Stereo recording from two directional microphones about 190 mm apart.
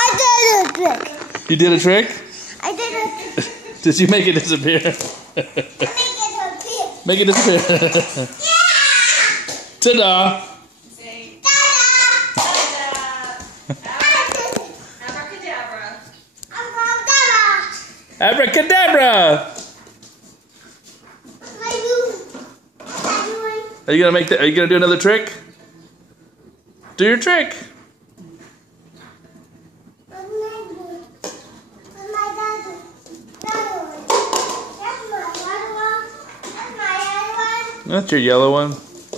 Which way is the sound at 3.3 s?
15° left (ahead or behind).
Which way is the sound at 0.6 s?
5° right (ahead or behind).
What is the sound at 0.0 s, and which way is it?
Laughter, 15° left (ahead or behind).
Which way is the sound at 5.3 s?
30° left (ahead or behind).